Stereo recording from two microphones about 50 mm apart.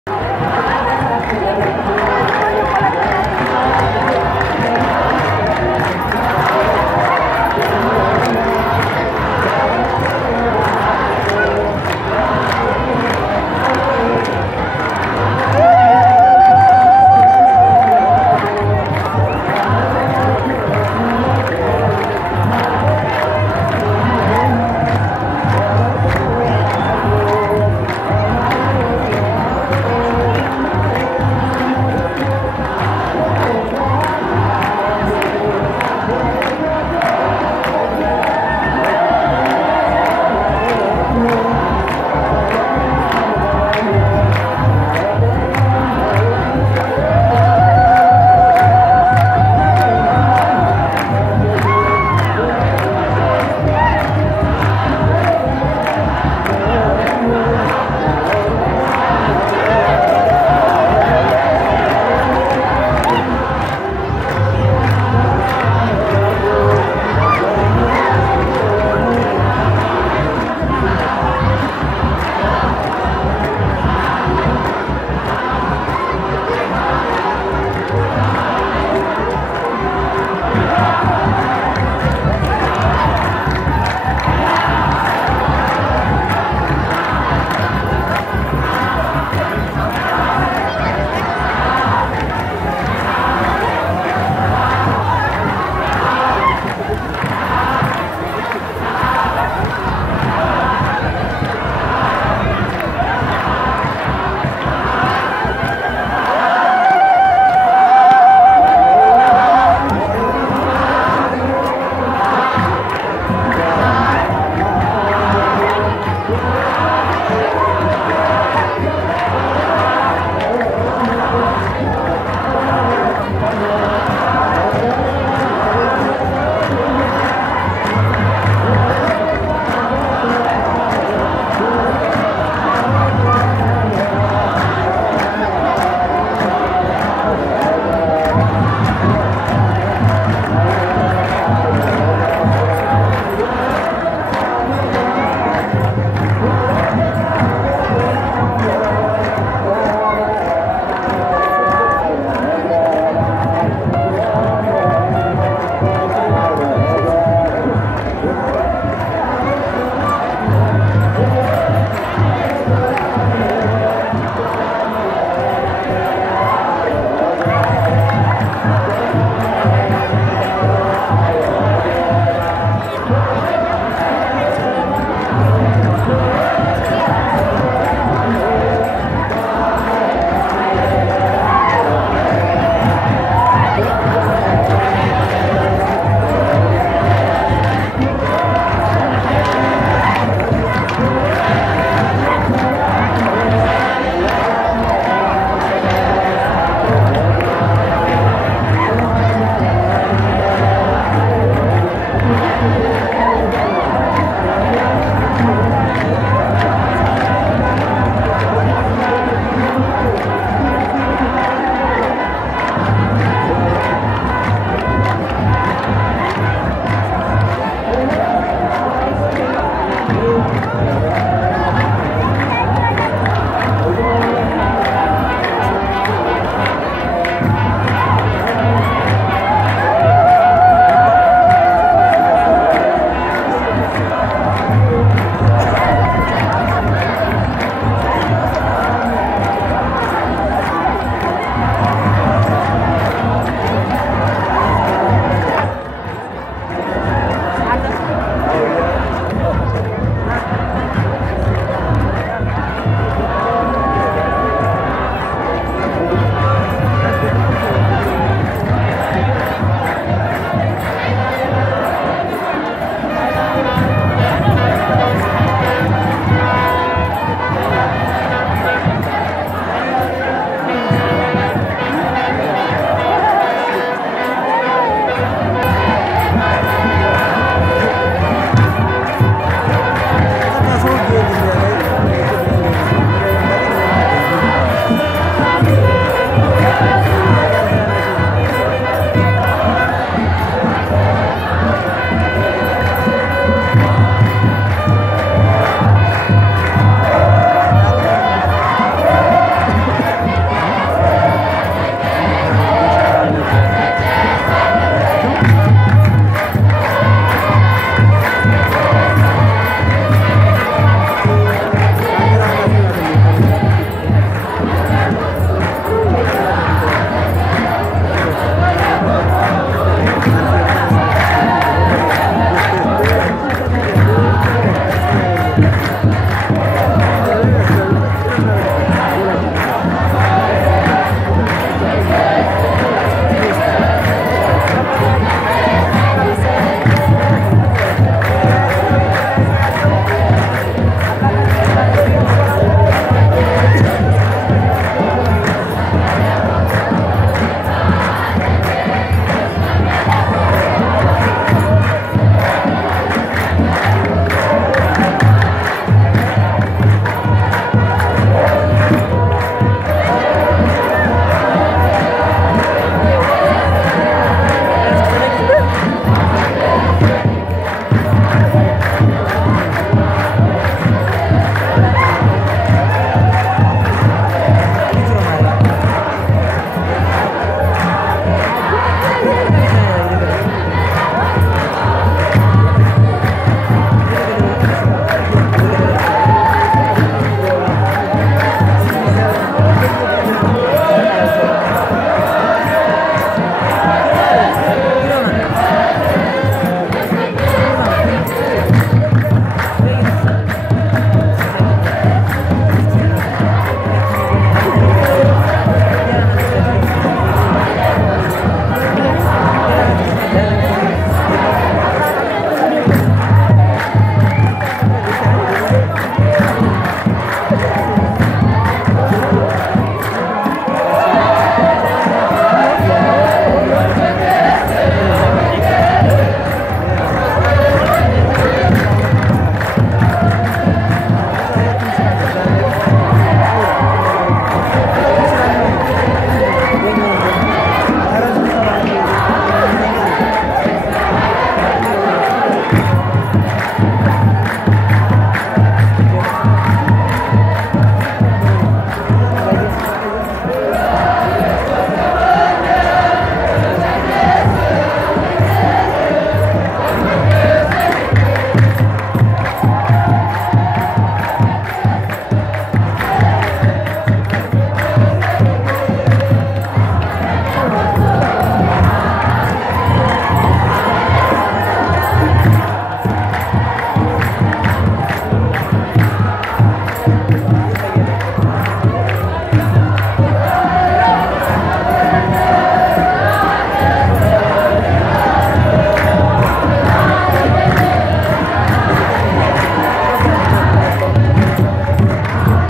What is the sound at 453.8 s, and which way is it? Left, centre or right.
Crowd, centre.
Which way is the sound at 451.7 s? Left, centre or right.
Centre.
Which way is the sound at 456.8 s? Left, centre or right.
Centre.